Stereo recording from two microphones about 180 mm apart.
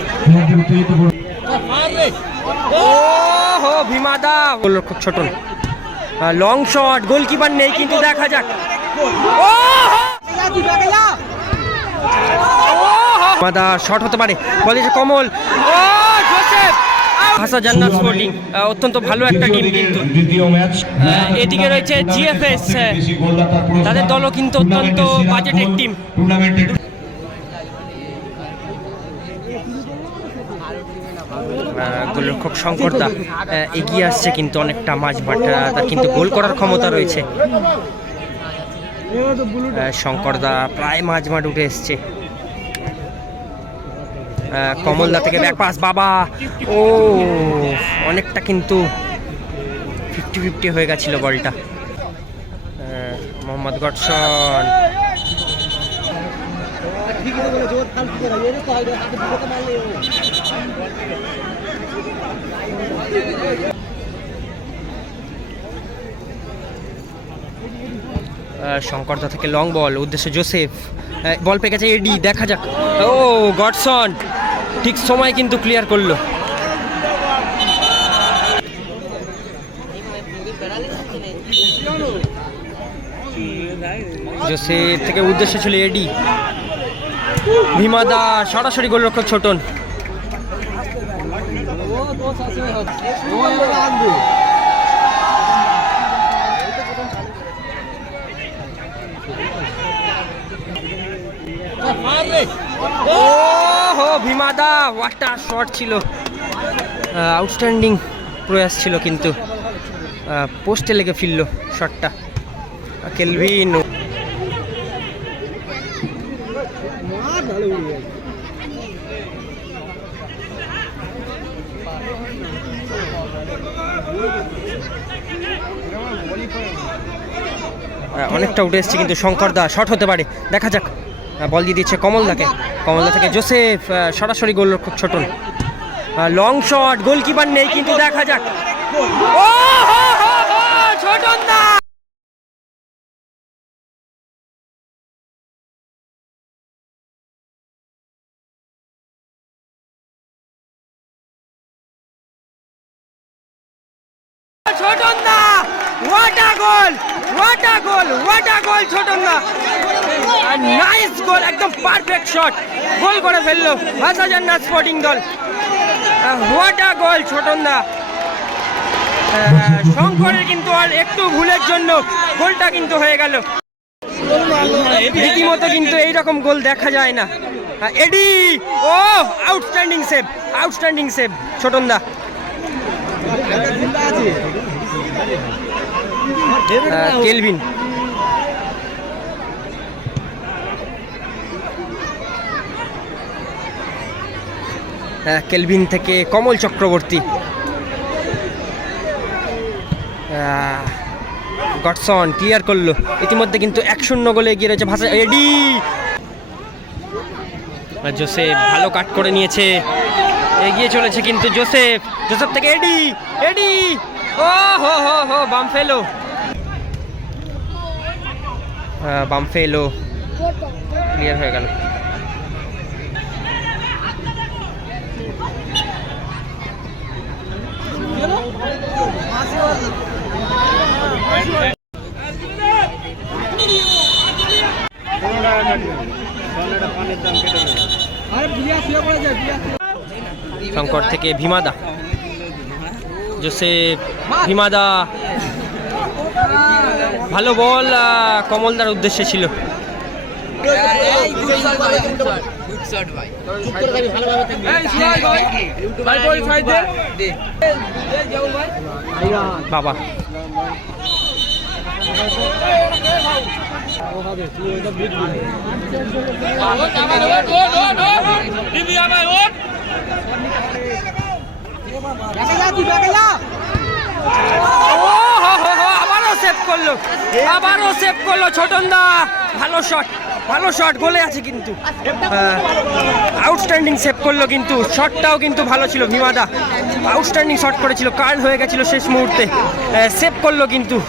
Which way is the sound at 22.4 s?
5° right (ahead or behind).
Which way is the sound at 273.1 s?
20° right (ahead or behind).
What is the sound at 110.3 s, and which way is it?
Speech, 20° left (ahead or behind).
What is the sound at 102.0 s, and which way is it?
Chatter, 30° right (ahead or behind).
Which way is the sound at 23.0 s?
70° left (ahead or behind).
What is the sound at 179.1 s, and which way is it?
Speech, 20° left (ahead or behind).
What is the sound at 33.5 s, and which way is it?
A man's voice, 10° left (ahead or behind).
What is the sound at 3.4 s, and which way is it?
Speech, 20° left (ahead or behind).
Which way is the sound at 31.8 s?
10° left (ahead or behind).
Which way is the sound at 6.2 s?
15° left (ahead or behind).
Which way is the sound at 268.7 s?
35° left (ahead or behind).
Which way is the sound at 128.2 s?
20° left (ahead or behind).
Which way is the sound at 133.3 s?
20° left (ahead or behind).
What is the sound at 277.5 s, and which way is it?
A man's voice, 25° left (ahead or behind).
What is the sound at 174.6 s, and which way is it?
Speech, 65° left (ahead or behind).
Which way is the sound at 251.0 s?
30° left (ahead or behind).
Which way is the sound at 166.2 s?
15° left (ahead or behind).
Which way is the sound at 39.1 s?
45° right (ahead or behind).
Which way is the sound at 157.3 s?
20° left (ahead or behind).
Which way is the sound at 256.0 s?
40° left (ahead or behind).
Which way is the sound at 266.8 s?
25° left (ahead or behind).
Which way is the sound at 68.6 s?
10° left (ahead or behind).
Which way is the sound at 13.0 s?
20° left (ahead or behind).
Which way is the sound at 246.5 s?
75° left (ahead or behind).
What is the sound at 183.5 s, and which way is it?
Chatter, 35° right (ahead or behind).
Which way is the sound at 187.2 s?
20° left (ahead or behind).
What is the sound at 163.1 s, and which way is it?
A man's voice, 20° left (ahead or behind).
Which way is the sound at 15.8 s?
20° left (ahead or behind).